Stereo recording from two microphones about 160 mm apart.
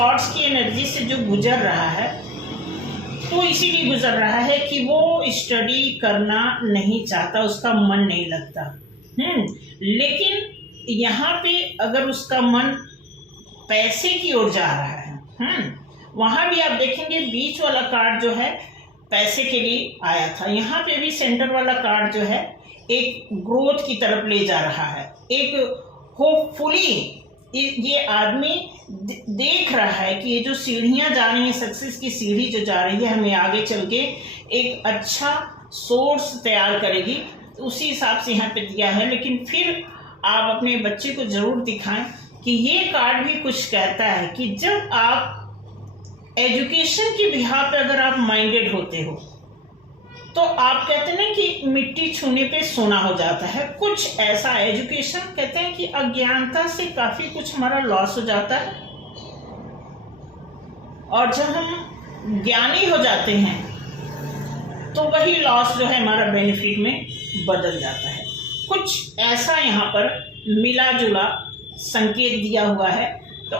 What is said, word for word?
Thoughts की energy से जो गुजर रहा है तो इसीलिए गुजर रहा है कि वो स्टडी करना नहीं चाहता, उसका मन नहीं लगता। हम्म लेकिन यहाँ पे अगर उसका मन पैसे की ओर जा रहा है, हम्म वहाँ भी आप देखेंगे बीच वाला कार्ड जो है पैसे के लिए आया था, यहाँ पे भी सेंटर वाला कार्ड जो है एक ग्रोथ की तरफ ले जा रहा है। एक होपफुली ये आदमी देख रहा है कि ये जो सीढ़ियाँ जा रही हैं, सक्सेस की सीढ़ी जो जा रही है, हमें आगे चल के एक अच्छा सोर्स तैयार करेगी, तो उसी हिसाब से यहाँ पे दिया है। लेकिन फिर आप अपने बच्चे को ज़रूर दिखाएं कि ये कार्ड भी कुछ कहता है कि जब आप एजुकेशन की बिहार पे अगर आप माइंडेड होते हो तो आप कहते हैं ना कि मिट्टी छूने पे सोना हो जाता है, कुछ ऐसा एजुकेशन कहते हैं कि अज्ञानता से काफ़ी कुछ हमारा लॉस हो जाता है। और जब हम ज्ञानी हो जाते हैं तो वही लॉस जो है हमारा बेनिफिट में बदल जाता है। कुछ ऐसा यहाँ पर मिला जुला संकेत दिया हुआ है। तो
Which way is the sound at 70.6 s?
35° right (ahead or behind).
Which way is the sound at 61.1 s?
30° right (ahead or behind).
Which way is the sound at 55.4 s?
35° right (ahead or behind).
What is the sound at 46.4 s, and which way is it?
Speech, 35° right (ahead or behind).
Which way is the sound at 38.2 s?
35° right (ahead or behind).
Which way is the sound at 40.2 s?
35° right (ahead or behind).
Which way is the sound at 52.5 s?
35° right (ahead or behind).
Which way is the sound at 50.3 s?
35° right (ahead or behind).